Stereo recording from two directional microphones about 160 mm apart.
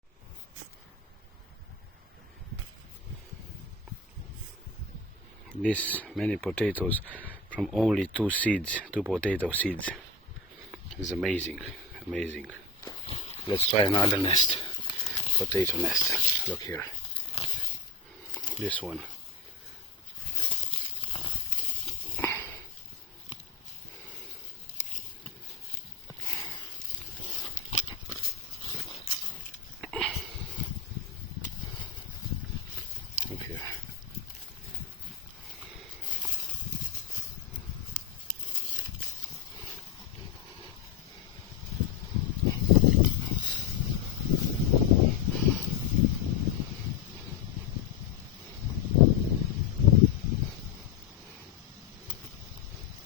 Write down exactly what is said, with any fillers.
This many potatoes from only two seeds, two potato seeds. It's amazing, amazing. Let's try another nest, potato nest. Look here, this one. Look here.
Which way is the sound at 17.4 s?
35° left (ahead or behind).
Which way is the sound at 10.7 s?
Centre (ahead or behind).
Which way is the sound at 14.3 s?
25° left (ahead or behind).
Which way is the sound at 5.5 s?
10° left (ahead or behind).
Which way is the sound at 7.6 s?
Centre (ahead or behind).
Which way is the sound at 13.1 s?
40° left (ahead or behind).